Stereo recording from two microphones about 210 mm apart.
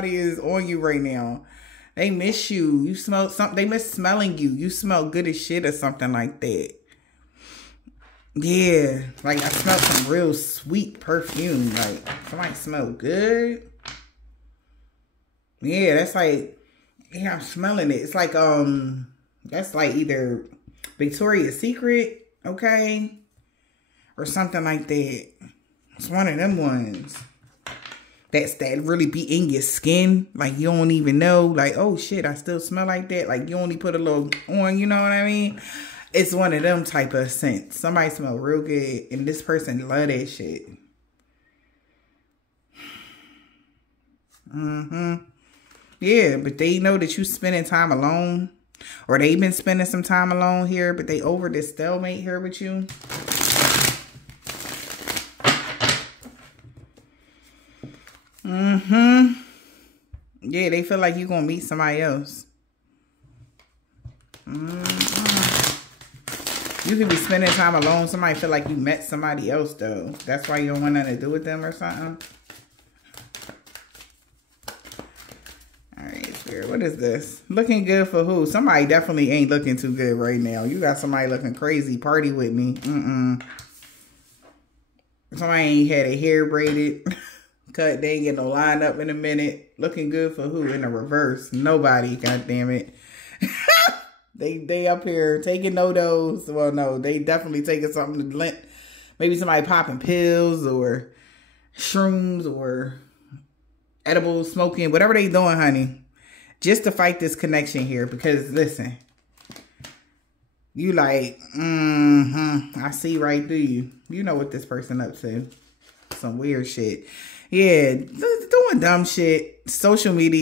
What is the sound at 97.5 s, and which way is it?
Speech, 40° left (ahead or behind).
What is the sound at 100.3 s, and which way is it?
Speech, 50° left (ahead or behind).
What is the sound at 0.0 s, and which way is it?
Speech, 50° left (ahead or behind).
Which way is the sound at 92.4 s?
55° left (ahead or behind).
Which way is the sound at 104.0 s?
60° left (ahead or behind).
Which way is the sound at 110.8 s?
40° left (ahead or behind).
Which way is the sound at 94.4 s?
30° left (ahead or behind).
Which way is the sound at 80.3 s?
40° left (ahead or behind).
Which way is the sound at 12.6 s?
55° left (ahead or behind).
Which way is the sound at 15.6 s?
55° left (ahead or behind).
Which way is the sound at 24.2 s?
55° left (ahead or behind).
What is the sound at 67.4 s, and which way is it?
Speech, 50° left (ahead or behind).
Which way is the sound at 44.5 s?
55° left (ahead or behind).